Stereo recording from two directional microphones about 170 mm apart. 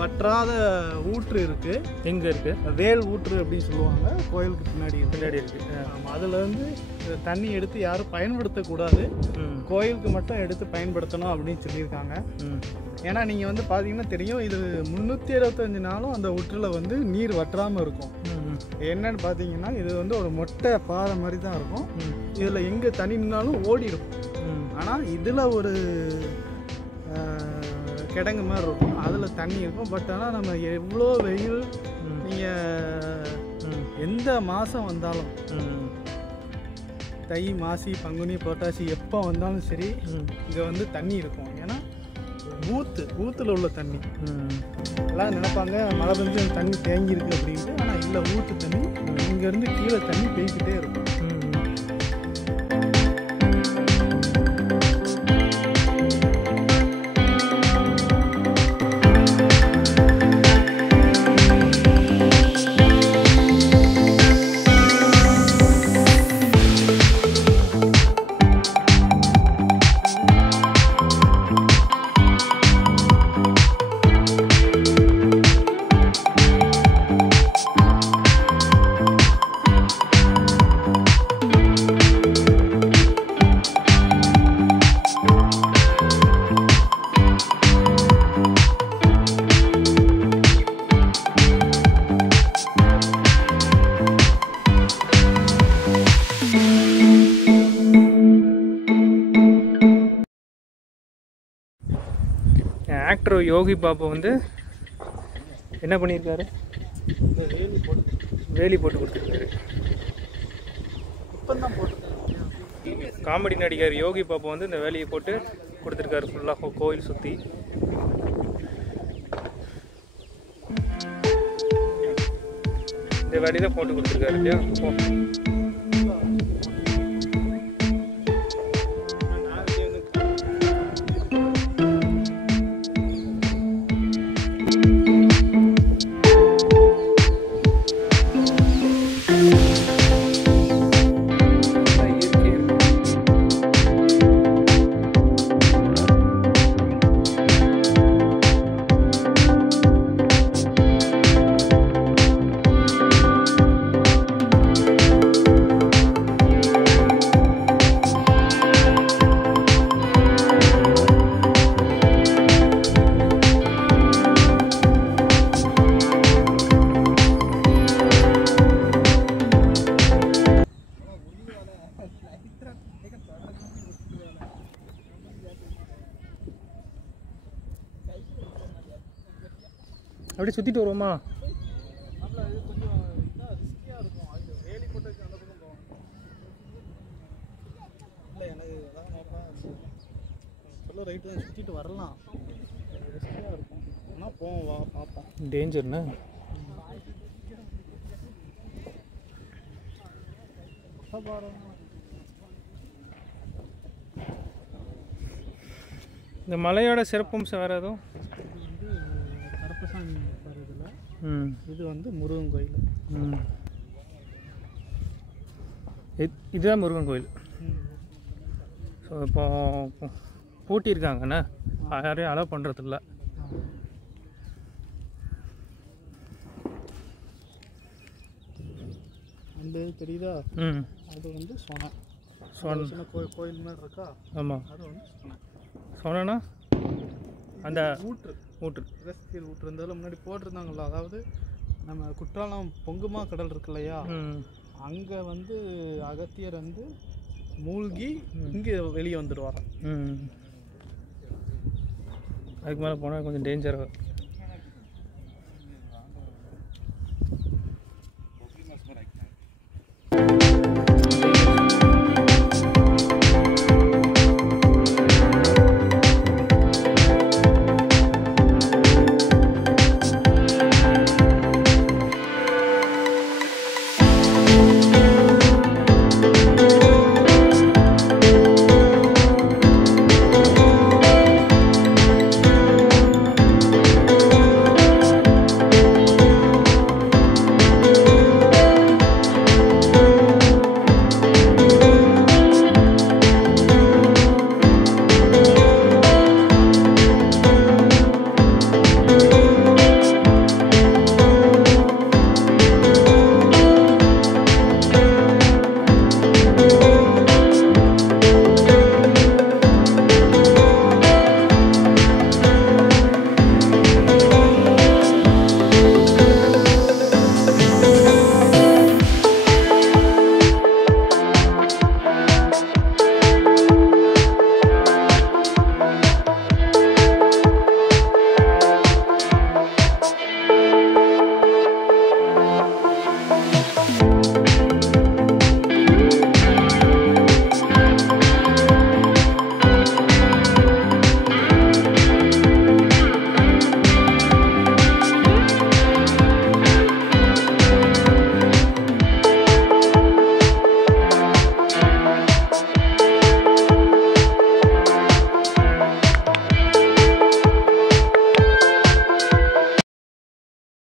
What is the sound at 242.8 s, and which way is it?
Speech, 15° left (ahead or behind).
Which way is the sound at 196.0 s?
45° left (ahead or behind).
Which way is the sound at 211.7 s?
60° right (ahead or behind).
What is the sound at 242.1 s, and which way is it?
A man's voice, centre (ahead or behind).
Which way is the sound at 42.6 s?
Centre (ahead or behind).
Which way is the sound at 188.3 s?
40° left (ahead or behind).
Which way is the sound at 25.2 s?
15° left (ahead or behind).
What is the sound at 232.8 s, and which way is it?
A man's voice, 30° left (ahead or behind).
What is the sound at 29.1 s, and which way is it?
Speech, 10° left (ahead or behind).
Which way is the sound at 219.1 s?
15° right (ahead or behind).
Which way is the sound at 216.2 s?
25° right (ahead or behind).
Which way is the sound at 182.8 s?
30° left (ahead or behind).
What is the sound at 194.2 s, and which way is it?
Speech, 45° left (ahead or behind).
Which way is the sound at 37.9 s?
Centre (ahead or behind).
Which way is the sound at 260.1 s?
Centre (ahead or behind).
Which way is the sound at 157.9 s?
Centre (ahead or behind).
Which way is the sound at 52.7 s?
Centre (ahead or behind).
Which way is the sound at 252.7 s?
5° right (ahead or behind).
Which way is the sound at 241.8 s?
10° right (ahead or behind).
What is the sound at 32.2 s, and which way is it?
Music, 5° left (ahead or behind).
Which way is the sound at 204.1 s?
45° left (ahead or behind).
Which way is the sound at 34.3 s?
10° left (ahead or behind).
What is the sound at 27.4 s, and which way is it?
Music, centre (ahead or behind).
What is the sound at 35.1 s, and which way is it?
Speech, centre (ahead or behind).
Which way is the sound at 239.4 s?
Centre (ahead or behind).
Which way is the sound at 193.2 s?
55° left (ahead or behind).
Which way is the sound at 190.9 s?
40° left (ahead or behind).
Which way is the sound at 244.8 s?
35° right (ahead or behind).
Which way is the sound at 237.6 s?
10° right (ahead or behind).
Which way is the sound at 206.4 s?
5° right (ahead or behind).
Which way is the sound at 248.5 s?
5° left (ahead or behind).